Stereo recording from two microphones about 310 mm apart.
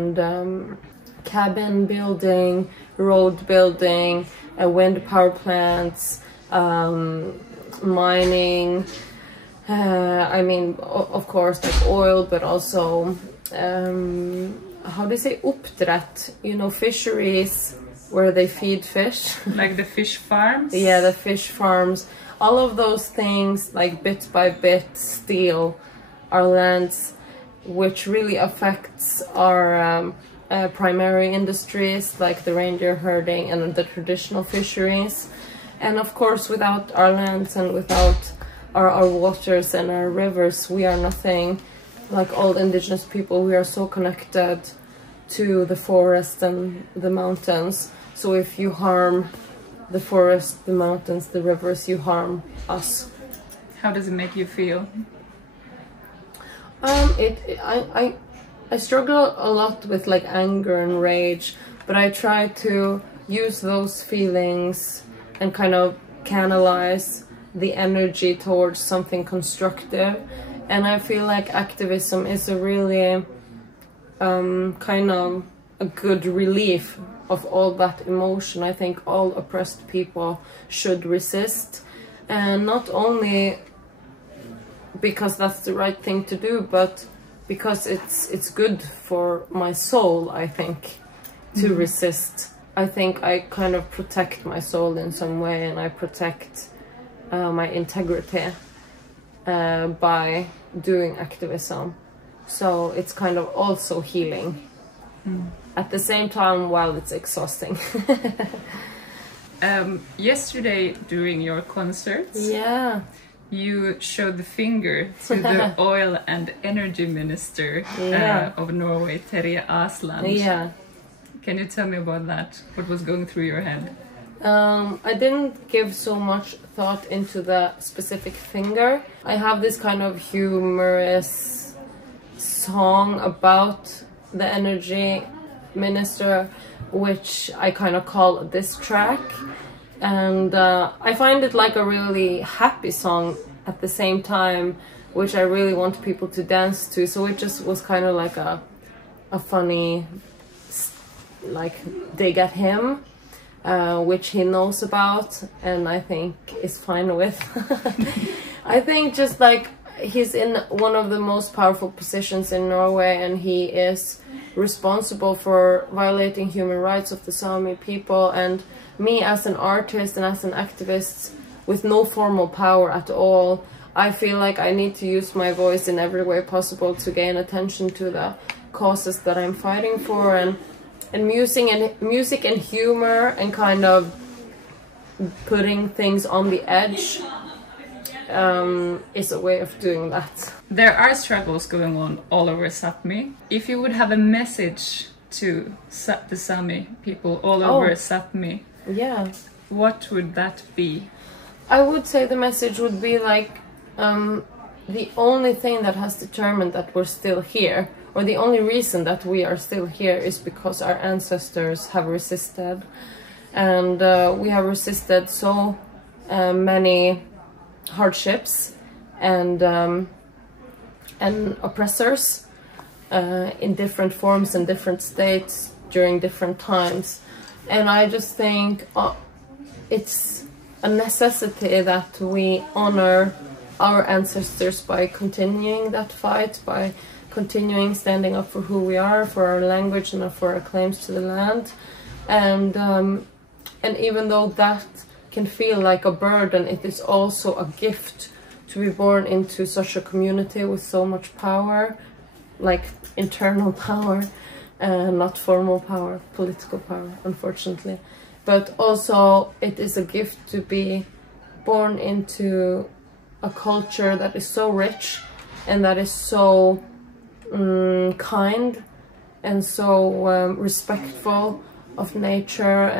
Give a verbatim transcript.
and um, cabin building, road building, uh, wind power plants, um, mining. Uh, I mean, of course, like oil, but also um, how do you say uppdrätt? You know, fisheries where they feed fish. Like the fish farms? Yeah, the fish farms. All of those things, like bit by bit, steal our lands, which really affects our um, uh, primary industries, like the reindeer herding and the traditional fisheries. And of course, without our lands and without our, our waters and our rivers, we are nothing. Like all indigenous people, we are so connected to the forest and the mountains. So if you harm the forest, the mountains, the rivers, you harm us. How does it make you feel? Um, it, I, I, I struggle a lot with like anger and rage, but I try to use those feelings and kind of canalize the energy towards something constructive. And I feel like activism is a really um, kind of a good relief of all that emotion. I think all oppressed people should resist, and not only because that's the right thing to do, but because it's it's good for my soul, I think, to mm-hmm. resist. I think I kind of protect my soul in some way, and I protect uh, my integrity uh, by doing activism. So it's kind of also healing. Mm. At the same time, while it's exhausting. um, yesterday during your concerts, yeah, you showed the finger to the oil and energy minister yeah. uh, of Norway, Terje Aasland. Yeah. Can you tell me about that? What was going through your head? Um, I didn't give so much thought into the specific finger. I have this kind of humorous song about the energy minister, which I kind of call this track, and uh, I find it like a really happy song at the same time, which I really want people to dance to. So it just was kind of like a a funny like dig at him, uh, which he knows about and I think is fine with. I think just like he's in one of the most powerful positions in Norway, and he is responsible for violating human rights of the Sami people, and me as an artist and as an activist with no formal power at all, I feel like I need to use my voice in every way possible to gain attention to the causes that I'm fighting for, and and music and music and humor and kind of putting things on the edge Um, is a way of doing that. There are struggles going on all over Sápmi. If you would have a message to Sa the Sami people all over oh. Sápmi, yeah, what would that be? I would say the message would be like um, the only thing that has determined that we're still here, or the only reason that we are still here, is because our ancestors have resisted, and uh, we have resisted so uh, many hardships and um, and oppressors uh, in different forms and different states during different times, and I just think uh, it's a necessity that we honor our ancestors by continuing that fight, by continuing standing up for who we are, for our language and for our claims to the land, and um, and even though that can feel like a burden, it is also a gift to be born into such a community with so much power, like internal power, uh, not formal power, political power, unfortunately. But also it is a gift to be born into a culture that is so rich and that is so um, kind and so um, respectful of nature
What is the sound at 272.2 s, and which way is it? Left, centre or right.
Speech, centre.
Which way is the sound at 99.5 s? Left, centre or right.
Centre.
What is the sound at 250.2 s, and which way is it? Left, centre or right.
Speech, centre.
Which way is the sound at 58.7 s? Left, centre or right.
Centre.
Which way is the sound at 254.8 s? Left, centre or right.
Centre.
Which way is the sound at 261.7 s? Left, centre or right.
Centre.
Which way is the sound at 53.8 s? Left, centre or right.
Left.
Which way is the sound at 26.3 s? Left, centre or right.
Centre.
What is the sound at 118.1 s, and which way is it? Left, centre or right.
Speech, left.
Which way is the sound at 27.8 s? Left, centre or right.
Centre.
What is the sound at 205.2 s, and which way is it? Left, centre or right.
Speech, centre.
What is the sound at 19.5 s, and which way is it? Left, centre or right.
Speech, left.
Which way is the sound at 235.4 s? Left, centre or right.
Centre.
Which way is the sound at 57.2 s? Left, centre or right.
Centre.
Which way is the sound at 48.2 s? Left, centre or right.
Centre.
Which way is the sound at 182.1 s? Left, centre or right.
Centre.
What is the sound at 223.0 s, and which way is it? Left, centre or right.
Speech, centre.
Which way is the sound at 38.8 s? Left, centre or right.
Centre.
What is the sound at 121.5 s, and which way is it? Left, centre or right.
Speech, left.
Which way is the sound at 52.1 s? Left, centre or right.
Centre.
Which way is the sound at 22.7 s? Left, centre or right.
Centre.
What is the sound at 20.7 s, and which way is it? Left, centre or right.
Speech, centre.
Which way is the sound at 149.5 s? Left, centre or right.
Centre.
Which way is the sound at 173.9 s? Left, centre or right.
Centre.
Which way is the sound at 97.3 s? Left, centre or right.
Centre.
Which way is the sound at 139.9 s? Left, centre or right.
Centre.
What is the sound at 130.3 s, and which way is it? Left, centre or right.
Speech, centre.